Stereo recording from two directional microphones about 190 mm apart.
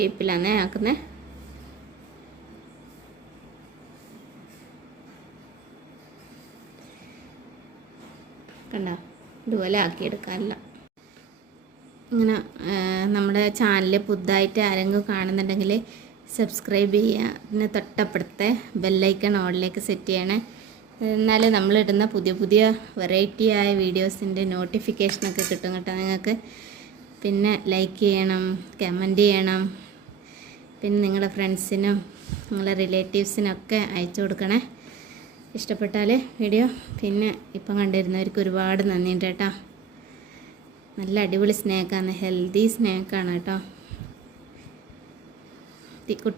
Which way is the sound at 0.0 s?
50° right (ahead or behind).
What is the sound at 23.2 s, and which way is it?
A woman's voice, 60° right (ahead or behind).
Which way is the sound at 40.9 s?
50° right (ahead or behind).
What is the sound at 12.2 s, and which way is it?
A woman's voice, 55° right (ahead or behind).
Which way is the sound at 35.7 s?
50° right (ahead or behind).